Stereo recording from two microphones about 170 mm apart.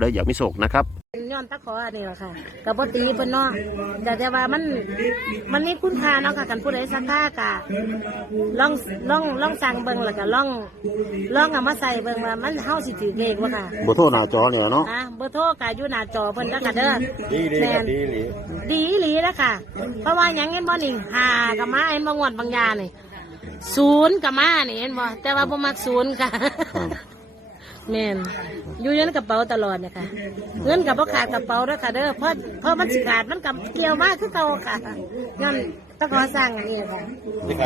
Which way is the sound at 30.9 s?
15° right (ahead or behind).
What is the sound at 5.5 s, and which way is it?
A woman's voice, 15° right (ahead or behind).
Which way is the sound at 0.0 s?
10° right (ahead or behind).